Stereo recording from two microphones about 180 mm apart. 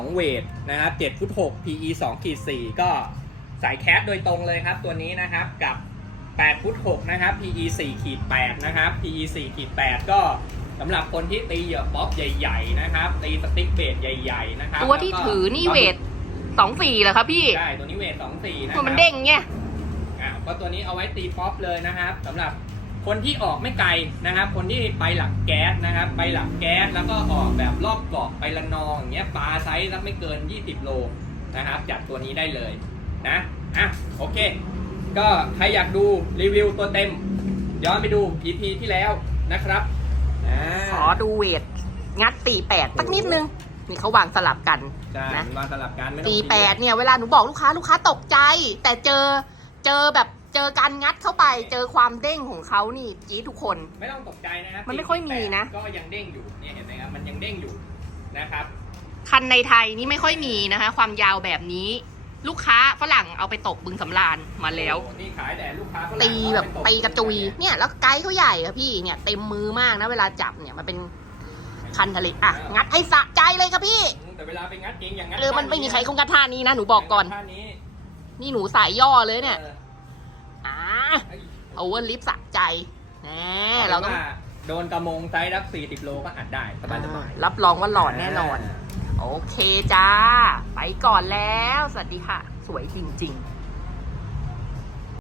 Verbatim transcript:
เวทนะครับเจ็ดฟุตหก พี อี สองขีดสี่ ก็สายแคสโดยตรงเลยครับตัวนี้นะครับกับแปดฟุตหกนะครับ พี อี สี่ขีดแปด นะครับ พี อี สี่ขีดแปด ก็สำหรับคนที่ตีเหยื่อป๊อปใหญ่ๆนะครับตีสติ๊กเบสใหญ่ๆนะครับตัวที่ถือนี่เวทสองสี่เหรอครับพี่ใช่ตัวนี้เวทสองสี่นะครับมันเด้งเงี้ยอ่าก็ตัวนี้เอาไว้ตีป๊อปเลยนะครับสำหรับคนที่ออกไม่ไกลนะครับคนที่ไปหลักแก๊สนะครับไปหลักแก๊สแล้วก็ออกแบบรอบเกาะไประนองอย่างเงี้ยปลาไซส์รับไม่เกินยี่สิบโลนะครับจัดตัวนี้ได้เลยนะอ่ะโอเคก็ใครอยากดูรีวิวตัวเต็มย้อนไปดู อี พี ที่แล้วนะครับขอดูเวทงัดตีแปดสักนิดนึงนี่เขาวางสลับกันนะวางสลับกันตีแปดเนี่ยเวลาหนูบอกลูกค้าลูกค้าตกใจแต่เจอเจอแบบเจอการงัดเข้าไปเจอความเด้งของเขานี่จี้ทุกคนไม่ต้องตกใจนะครับมันไม่ค่อยมีนะก็ยังเด้งอยู่เนี่ยเห็นไหมครับมันยังเด้งอยู่นะครับคันในไทยนี่ไม่ค่อยมีนะคะความยาวแบบนี้ลูกค้าฝรั่งเอาไปตกบึงสำราญมาแล้วนี่ขายแต่ลูกค้าฝรั่งตีแบบตีกระจุยเนี่ยแล้วไกด์เขาใหญ่อะพี่เนี่ยเต็มมือมากนะเวลาจับเนี่ยมันเป็นคันทะเลอ่ะงัดให้สะใจเลยครับพี่แต่เวลาไปงัดเองอย่างงัดเออมันไม่มีใครคงงัดท่านี้นะหนูบอกก่อนนี่หนูสายย่อเลยเนี่ยอ่าเอาเวอร์ลิฟสะใจแน่เราต้องโดนกระมงไซส์รับสี่สิบโลก็อัดได้สบายสบายรับรองว่าหลอดแน่นอนโอเคจ้าไปก่อนแล้วสวัสดีค่ะสวยจริงๆ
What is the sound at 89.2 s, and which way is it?
Speech, 15° left (ahead or behind).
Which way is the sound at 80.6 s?
25° left (ahead or behind).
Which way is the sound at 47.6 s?
15° left (ahead or behind).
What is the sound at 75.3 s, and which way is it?
A woman's voice, 20° left (ahead or behind).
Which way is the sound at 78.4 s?
25° left (ahead or behind).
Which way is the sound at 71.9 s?
20° left (ahead or behind).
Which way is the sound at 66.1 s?
20° left (ahead or behind).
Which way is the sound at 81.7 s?
25° left (ahead or behind).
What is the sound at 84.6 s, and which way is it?
Speech, centre (ahead or behind).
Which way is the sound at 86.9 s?
15° left (ahead or behind).